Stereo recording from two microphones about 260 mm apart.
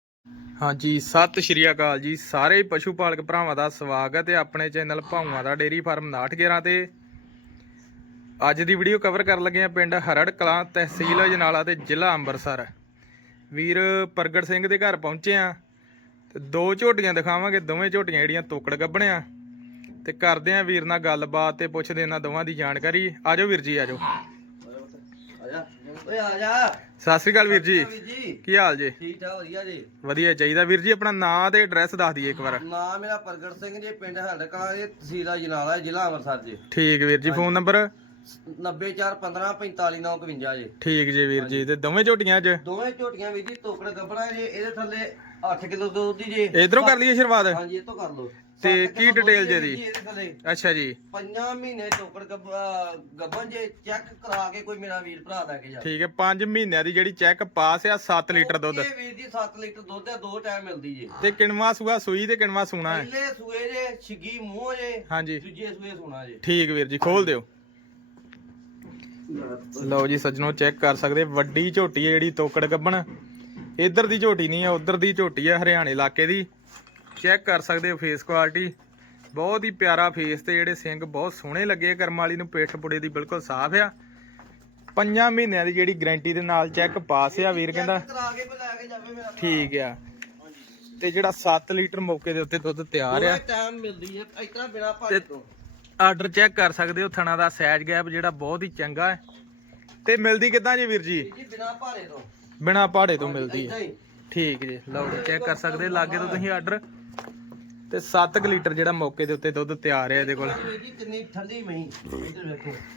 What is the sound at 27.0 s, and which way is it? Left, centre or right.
A man's voice, centre.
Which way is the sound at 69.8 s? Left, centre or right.
Centre.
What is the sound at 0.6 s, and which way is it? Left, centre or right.
Speech, centre.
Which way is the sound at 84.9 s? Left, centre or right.
Centre.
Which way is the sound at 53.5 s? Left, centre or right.
Centre.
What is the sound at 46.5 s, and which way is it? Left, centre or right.
A man's voice, centre.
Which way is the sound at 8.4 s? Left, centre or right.
Centre.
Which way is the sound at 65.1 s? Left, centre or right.
Centre.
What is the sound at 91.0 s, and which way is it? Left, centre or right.
Speech, centre.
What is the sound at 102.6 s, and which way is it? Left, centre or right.
Speech, centre.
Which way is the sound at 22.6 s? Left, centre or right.
Centre.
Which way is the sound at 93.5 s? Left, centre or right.
Left.